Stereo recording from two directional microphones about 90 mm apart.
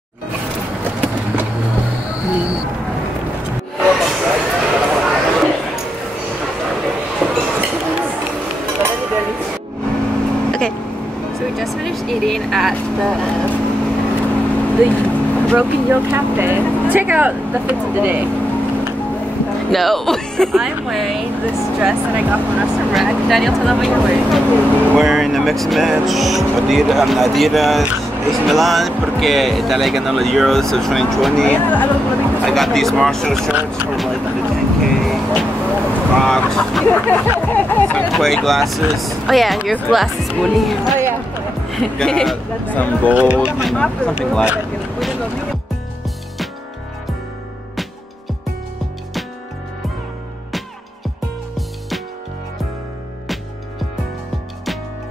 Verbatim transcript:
Okay, so we just finished eating at the the Broken Hill Cafe. Check out the fits of the day. No. So I'm wearing this dress that I got from Western Rack. Daniel, tell them what you're wearing. Wearing a mix and match Adidas, um, Adidas A C Milan porque está like another Euros of twenty twenty. I got these Marshall shorts for like the ten K. Crocs. Some Quay glasses. Oh yeah, your glasses, Bully. Oh yeah. Got some gold and something light.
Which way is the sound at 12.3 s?
Centre (ahead or behind).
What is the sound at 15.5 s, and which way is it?
Speech, 25° right (ahead or behind).